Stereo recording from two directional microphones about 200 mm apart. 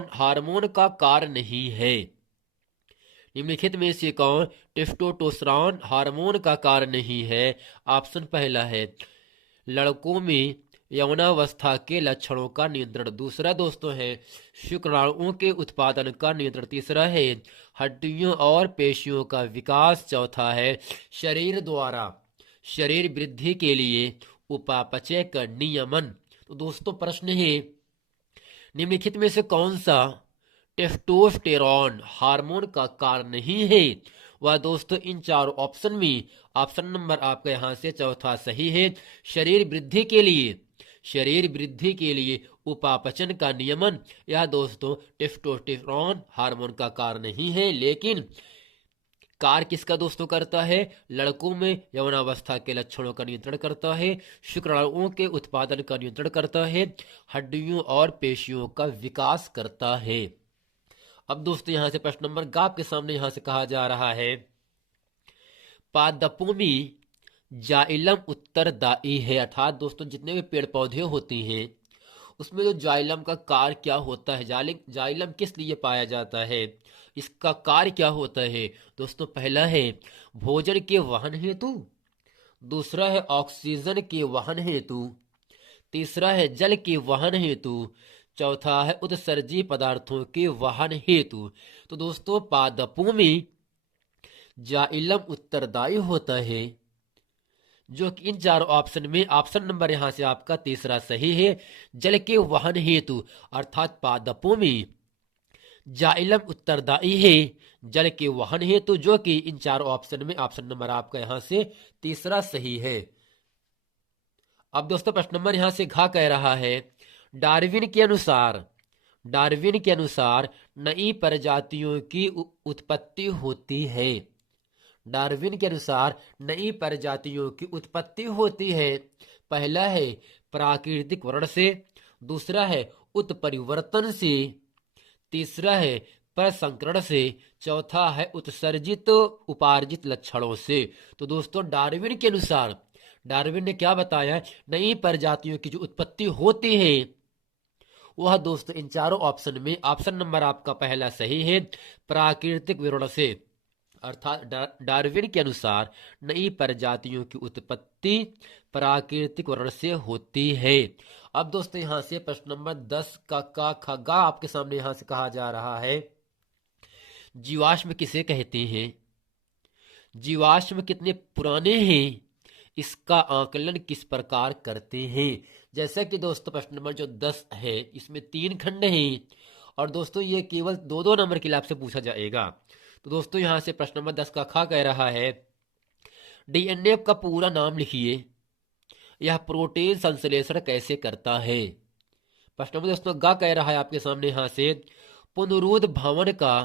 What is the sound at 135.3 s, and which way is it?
Speech, 35° right (ahead or behind).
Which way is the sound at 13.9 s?
25° right (ahead or behind).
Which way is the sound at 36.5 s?
40° right (ahead or behind).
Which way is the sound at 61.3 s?
35° right (ahead or behind).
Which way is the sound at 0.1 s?
40° right (ahead or behind).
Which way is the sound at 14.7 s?
40° right (ahead or behind).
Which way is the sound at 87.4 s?
35° right (ahead or behind).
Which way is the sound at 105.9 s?
40° right (ahead or behind).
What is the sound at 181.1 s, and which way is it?
Speech, 35° right (ahead or behind).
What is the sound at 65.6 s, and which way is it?
A man's voice, 40° right (ahead or behind).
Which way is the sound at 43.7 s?
35° right (ahead or behind).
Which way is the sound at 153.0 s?
40° right (ahead or behind).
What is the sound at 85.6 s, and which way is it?
Speech, 30° right (ahead or behind).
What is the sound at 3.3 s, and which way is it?
Speech, 40° right (ahead or behind).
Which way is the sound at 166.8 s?
30° right (ahead or behind).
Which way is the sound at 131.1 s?
40° right (ahead or behind).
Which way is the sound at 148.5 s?
15° right (ahead or behind).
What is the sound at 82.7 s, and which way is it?
Speech, 35° right (ahead or behind).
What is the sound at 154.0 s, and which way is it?
Speech, 25° right (ahead or behind).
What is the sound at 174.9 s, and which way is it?
Speech, 10° right (ahead or behind).